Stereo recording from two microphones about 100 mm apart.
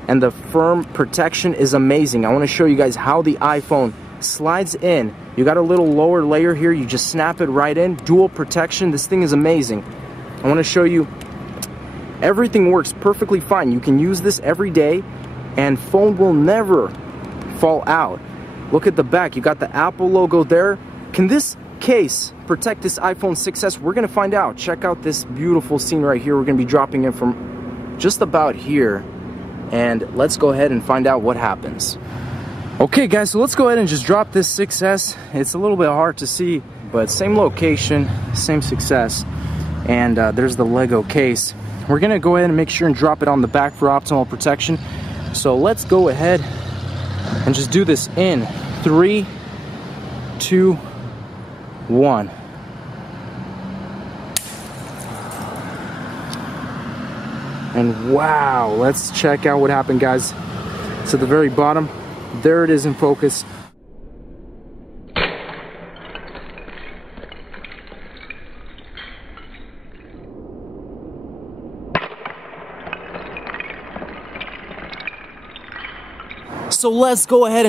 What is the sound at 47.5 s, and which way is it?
Speech, 10° left (ahead or behind).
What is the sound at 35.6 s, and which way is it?
Speech, 20° right (ahead or behind).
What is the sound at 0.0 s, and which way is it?
Speech, centre (ahead or behind).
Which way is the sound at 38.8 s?
10° left (ahead or behind).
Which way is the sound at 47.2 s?
Centre (ahead or behind).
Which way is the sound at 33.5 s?
15° right (ahead or behind).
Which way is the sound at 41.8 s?
Centre (ahead or behind).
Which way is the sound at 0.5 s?
15° right (ahead or behind).